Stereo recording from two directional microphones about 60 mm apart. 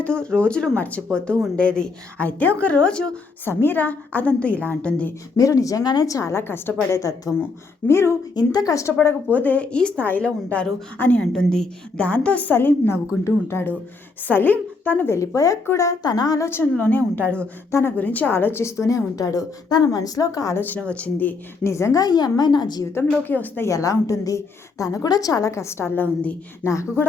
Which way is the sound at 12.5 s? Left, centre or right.
Left.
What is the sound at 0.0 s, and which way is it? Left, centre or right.
A woman's voice, centre.